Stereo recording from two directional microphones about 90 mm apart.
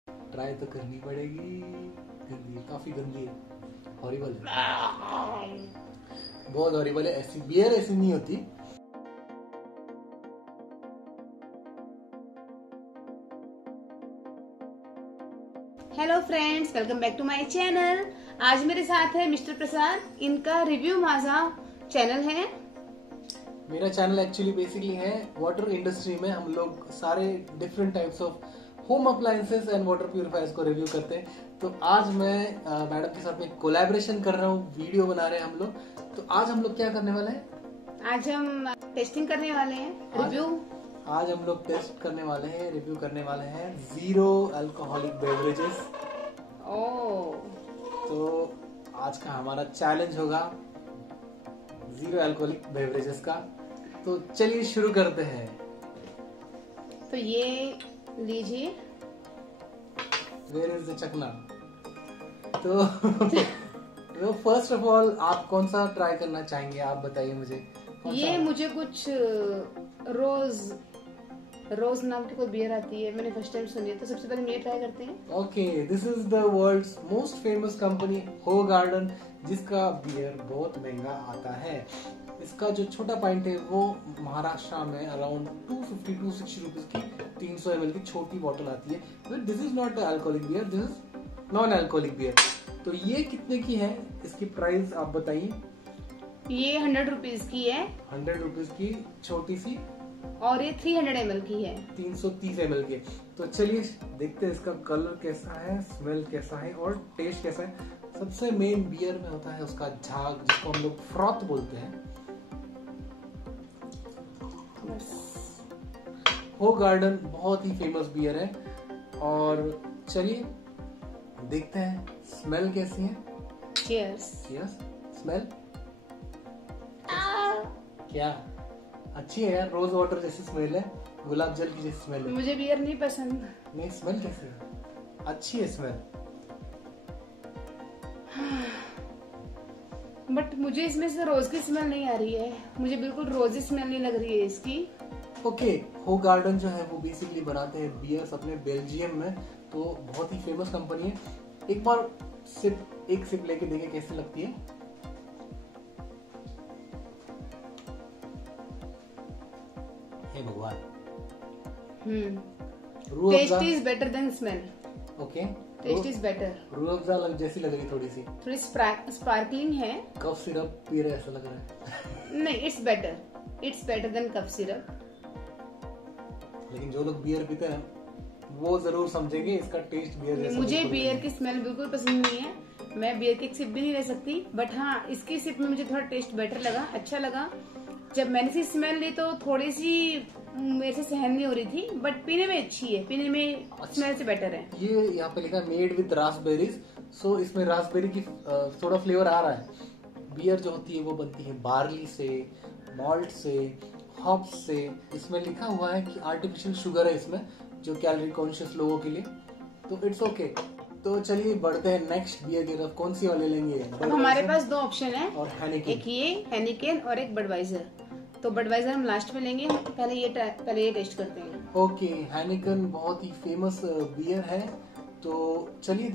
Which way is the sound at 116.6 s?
45° left (ahead or behind).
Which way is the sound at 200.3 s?
60° left (ahead or behind).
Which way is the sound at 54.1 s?
45° left (ahead or behind).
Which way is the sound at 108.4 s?
45° left (ahead or behind).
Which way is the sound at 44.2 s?
45° left (ahead or behind).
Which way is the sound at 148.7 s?
45° left (ahead or behind).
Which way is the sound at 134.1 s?
40° left (ahead or behind).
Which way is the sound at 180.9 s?
15° right (ahead or behind).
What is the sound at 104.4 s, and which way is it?
Speech, 25° left (ahead or behind).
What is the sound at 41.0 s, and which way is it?
Speech, 40° left (ahead or behind).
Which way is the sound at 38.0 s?
15° right (ahead or behind).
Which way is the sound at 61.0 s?
45° left (ahead or behind).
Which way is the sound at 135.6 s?
30° left (ahead or behind).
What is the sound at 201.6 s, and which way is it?
Speech, 50° left (ahead or behind).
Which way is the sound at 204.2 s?
50° left (ahead or behind).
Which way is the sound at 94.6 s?
20° left (ahead or behind).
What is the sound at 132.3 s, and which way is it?
A woman's voice, 15° right (ahead or behind).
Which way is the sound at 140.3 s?
15° right (ahead or behind).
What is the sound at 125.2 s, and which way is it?
Speech, 35° left (ahead or behind).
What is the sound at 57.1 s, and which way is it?
Speech, 15° right (ahead or behind).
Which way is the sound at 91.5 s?
50° left (ahead or behind).